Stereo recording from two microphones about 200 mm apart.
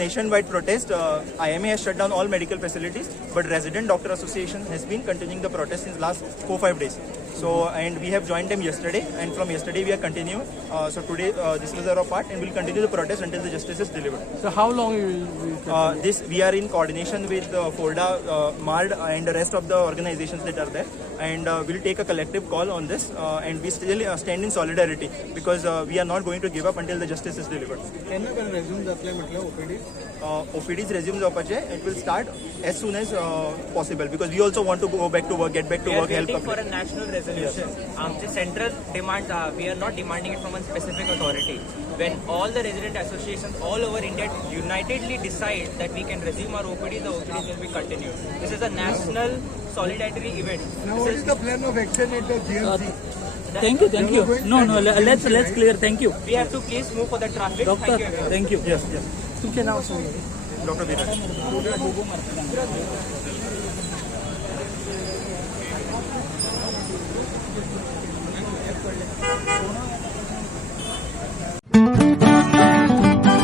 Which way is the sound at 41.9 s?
Centre (ahead or behind).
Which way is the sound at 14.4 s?
5° right (ahead or behind).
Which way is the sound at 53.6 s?
30° left (ahead or behind).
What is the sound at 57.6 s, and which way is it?
Speech, 45° left (ahead or behind).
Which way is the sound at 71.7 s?
Centre (ahead or behind).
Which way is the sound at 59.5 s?
15° right (ahead or behind).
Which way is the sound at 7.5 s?
Centre (ahead or behind).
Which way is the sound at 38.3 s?
5° left (ahead or behind).